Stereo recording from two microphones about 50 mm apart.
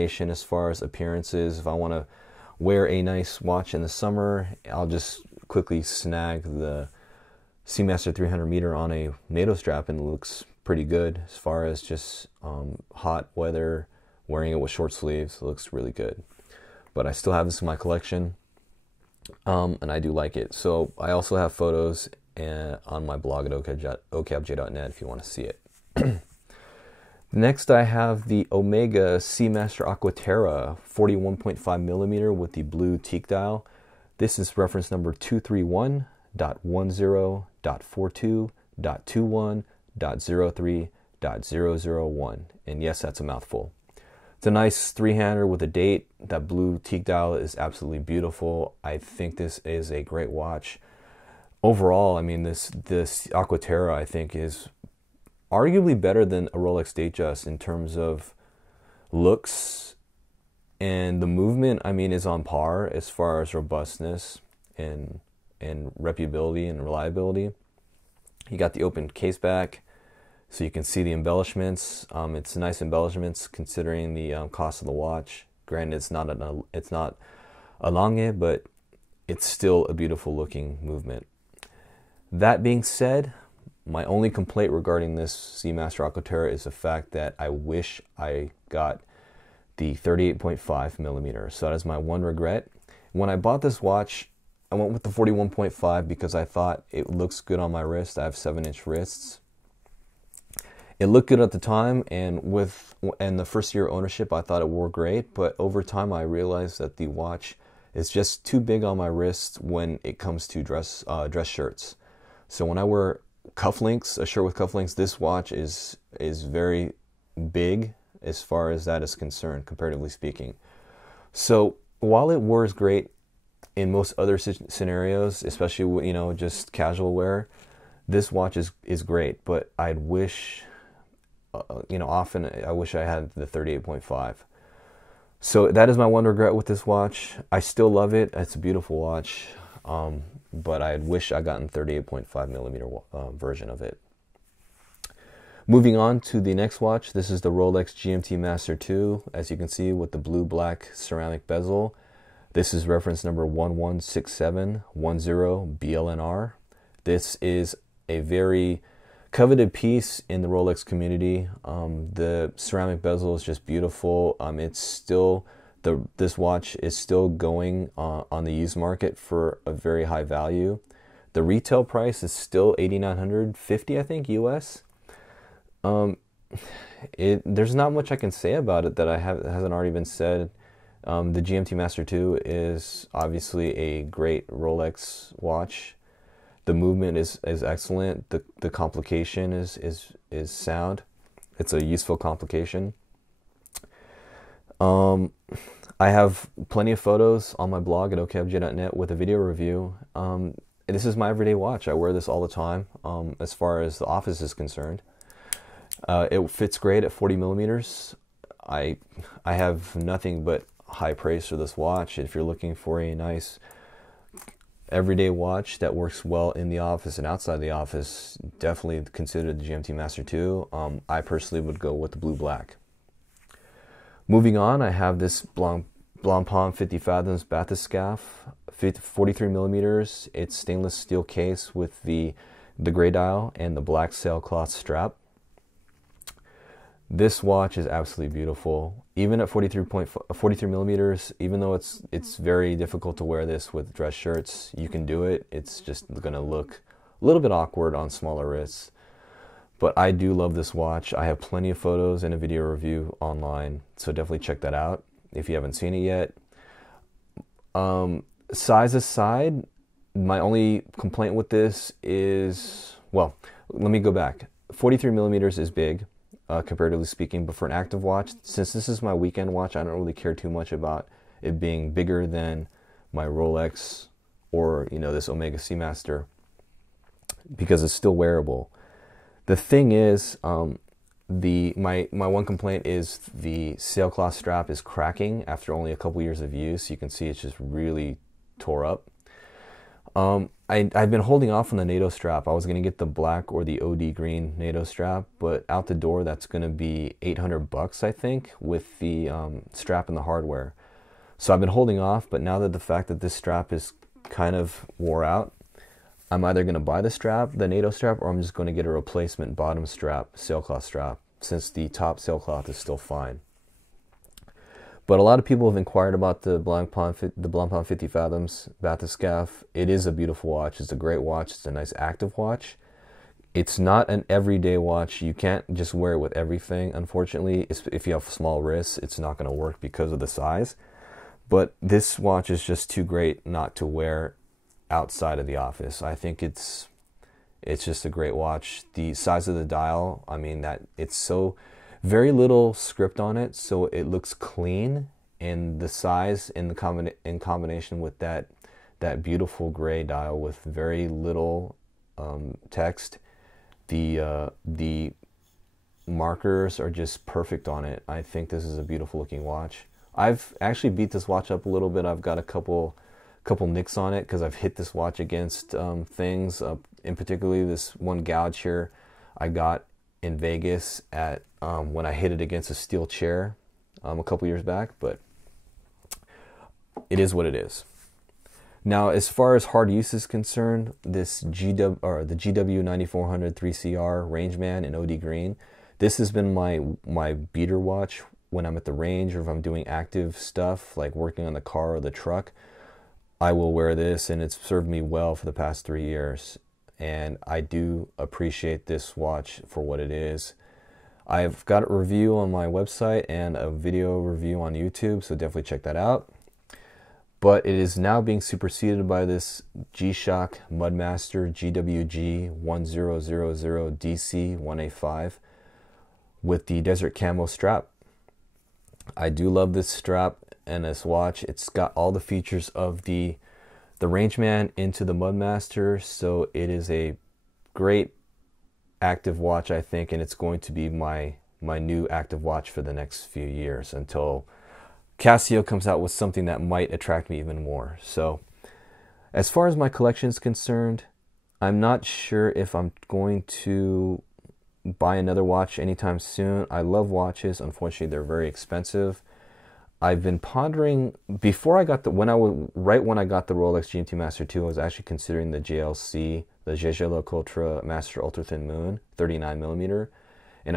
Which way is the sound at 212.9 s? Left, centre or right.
Centre.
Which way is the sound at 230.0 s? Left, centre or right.
Centre.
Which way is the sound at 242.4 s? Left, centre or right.
Centre.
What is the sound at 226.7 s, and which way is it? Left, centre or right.
Speech, centre.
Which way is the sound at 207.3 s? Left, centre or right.
Left.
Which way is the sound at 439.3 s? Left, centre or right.
Left.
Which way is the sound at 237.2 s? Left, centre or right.
Centre.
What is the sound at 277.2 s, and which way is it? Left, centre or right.
Speech, centre.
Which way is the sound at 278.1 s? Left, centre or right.
Centre.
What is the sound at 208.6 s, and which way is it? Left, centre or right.
Speech, centre.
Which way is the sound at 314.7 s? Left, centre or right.
Centre.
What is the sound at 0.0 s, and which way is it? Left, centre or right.
Speech, centre.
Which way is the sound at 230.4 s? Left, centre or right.
Centre.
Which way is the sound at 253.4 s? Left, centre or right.
Centre.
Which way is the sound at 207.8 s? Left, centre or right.
Centre.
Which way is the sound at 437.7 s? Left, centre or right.
Centre.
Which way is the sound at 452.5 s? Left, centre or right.
Centre.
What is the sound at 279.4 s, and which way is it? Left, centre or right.
Speech, centre.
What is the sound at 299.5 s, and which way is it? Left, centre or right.
Speech, centre.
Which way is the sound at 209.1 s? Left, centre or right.
Centre.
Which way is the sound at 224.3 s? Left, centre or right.
Centre.